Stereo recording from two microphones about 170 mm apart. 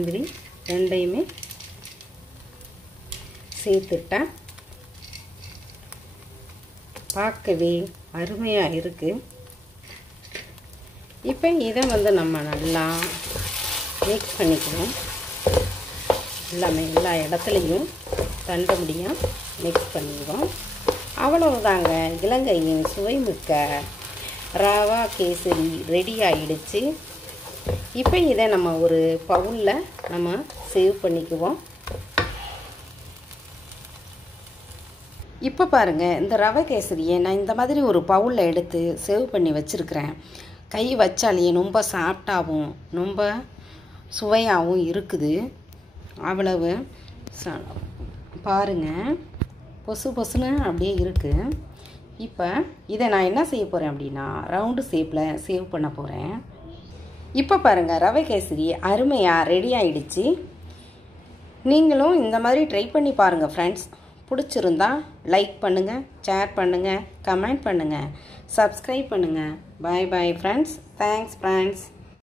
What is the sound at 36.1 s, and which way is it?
A woman's voice, 5° left (ahead or behind).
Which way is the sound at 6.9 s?
5° right (ahead or behind).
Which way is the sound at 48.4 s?
5° right (ahead or behind).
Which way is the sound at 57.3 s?
5° left (ahead or behind).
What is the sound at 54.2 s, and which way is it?
A woman's voice, centre (ahead or behind).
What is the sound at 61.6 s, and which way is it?
A woman's voice, 5° left (ahead or behind).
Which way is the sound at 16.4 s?
5° left (ahead or behind).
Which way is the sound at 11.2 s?
Centre (ahead or behind).